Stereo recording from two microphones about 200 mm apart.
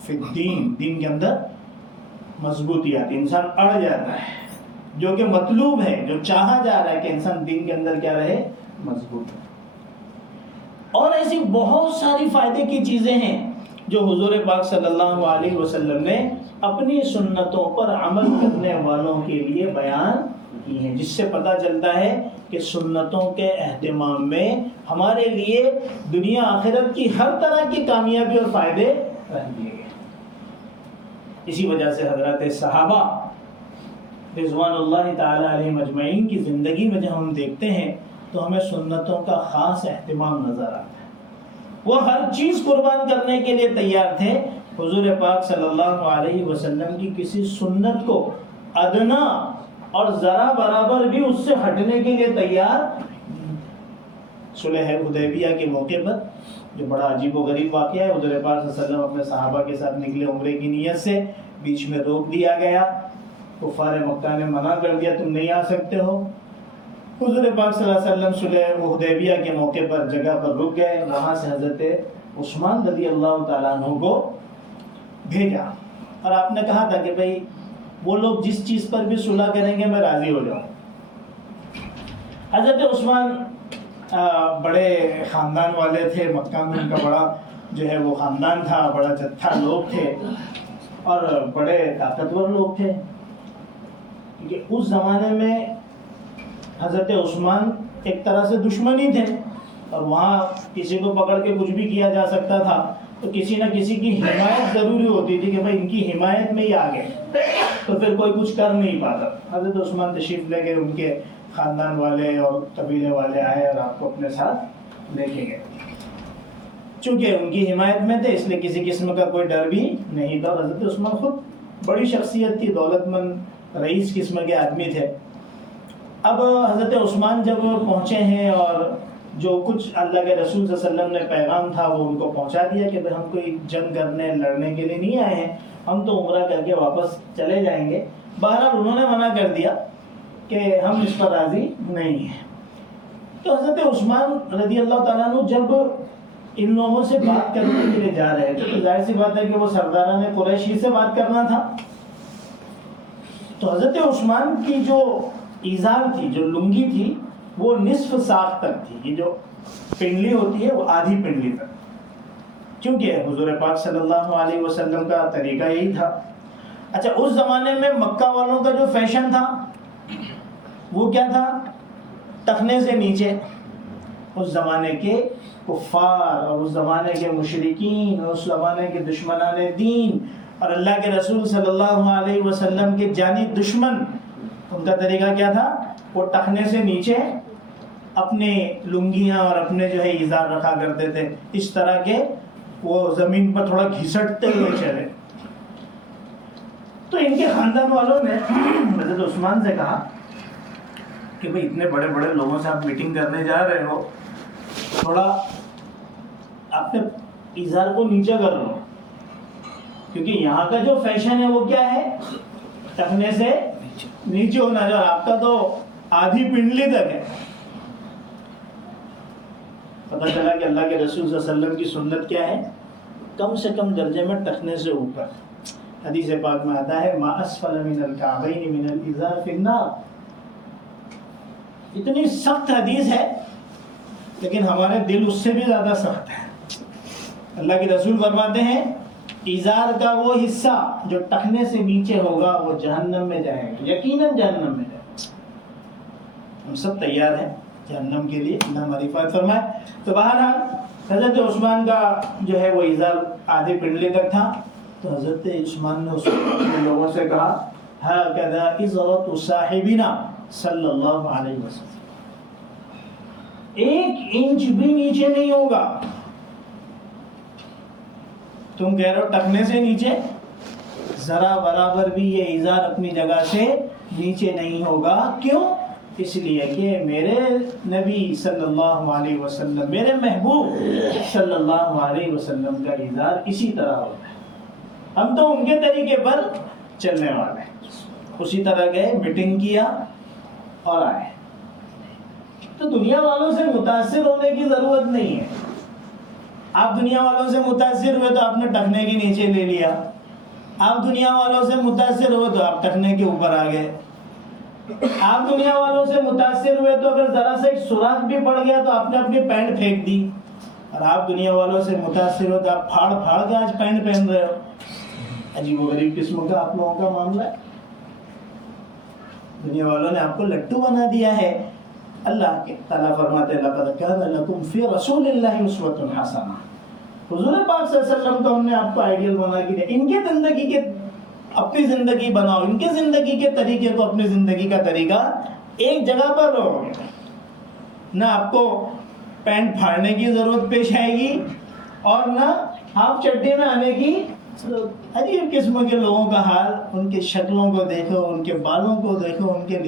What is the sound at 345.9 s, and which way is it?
A man's voice, 40° left (ahead or behind).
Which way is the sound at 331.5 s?
40° left (ahead or behind).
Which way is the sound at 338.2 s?
40° left (ahead or behind).